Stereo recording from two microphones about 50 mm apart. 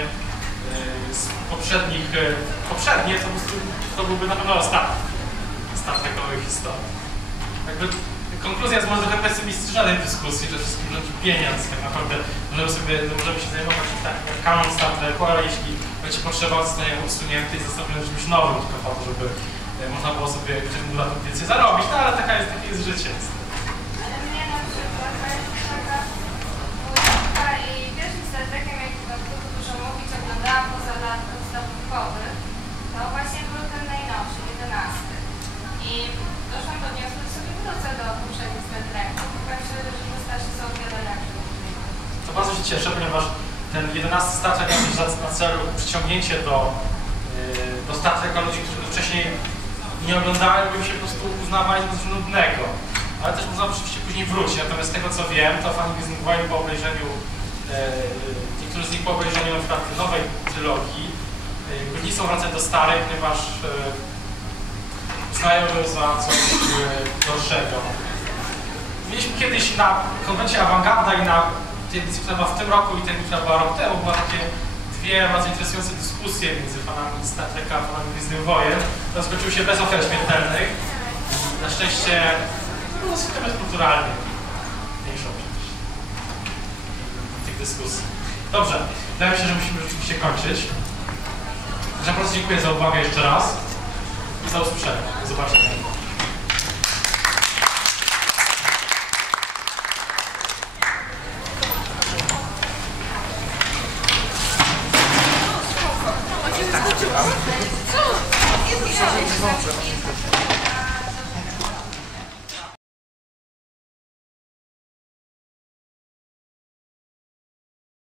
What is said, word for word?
z poprzednich, poprzednie to, to byłby na pewno ostatni stan takowej historii. Jakby konkluzja jest może trochę pesymistyczna tej dyskusji, że wszystkim rządzi pieniądz. Tak naprawdę możemy sobie możemy się zajmować tak jak kanon Star Treku, ale jeśli będzie potrzeba, zostanie usunięty i zostawiony czymś nowym, tylko po to, żeby można było sobie w ciągu lat więcej zarobić, no ale taka jest, takie jest życie. Ale mnie na przykład taka muzyka i pierwszym Star Trekiem, jaki dużo mówić, oglądałam poza lat podstawowych, to właśnie był ten najnowszy, jedenasty. I doszłam do wniosku, że sobie wrócę do poprzednich Star Treków, także że starsi są o wiele lepsze. To bardzo się cieszę, ponieważ ten jedenasty Star Trek ma na celu przyciągnięcie do, yy, do Star Treka ludzi, którzy wcześniej nie oglądali, bo się po prostu uznawali za coś nudnego. Ale też można oczywiście później wrócić. Natomiast z tego co wiem, to fani Disney po obejrzeniu, yy, niektórzy z nich po obejrzeniu na przykład nowej trylogii, yy, nie chcą wracać do starej, ponieważ yy, uznają ją za coś yy, gorszego. Mieliśmy kiedyś na konwencie Awangarda i na tej edycji, która była w tym roku i tej, która była rok temu, były takie dwie bardzo interesujące dyskusje między fanami Star Treka a fanami Gwiezdnych Wojen. Rozpoczęły się bez ofiar śmiertelnych. Na szczęście no, dosyć kulturalnie mniejszą przecież tych dyskusji. Dobrze, wydaje mi się, że musimy rzeczywiście kończyć. Także bardzo dziękuję za uwagę jeszcze raz i za usłyszenie. Do zobaczenia.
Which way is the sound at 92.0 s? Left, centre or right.
Centre.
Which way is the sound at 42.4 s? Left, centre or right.
Centre.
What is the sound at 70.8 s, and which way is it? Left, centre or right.
Speech, centre.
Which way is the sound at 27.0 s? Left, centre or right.
Left.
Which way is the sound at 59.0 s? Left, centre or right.
Centre.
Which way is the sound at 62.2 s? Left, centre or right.
Centre.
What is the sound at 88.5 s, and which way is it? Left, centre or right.
A man's voice, centre.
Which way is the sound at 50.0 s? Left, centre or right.
Centre.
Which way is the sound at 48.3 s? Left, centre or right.
Centre.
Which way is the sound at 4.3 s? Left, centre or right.
Centre.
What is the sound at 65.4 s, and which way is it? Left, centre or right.
Speech, centre.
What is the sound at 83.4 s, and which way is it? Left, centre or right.
Speech, centre.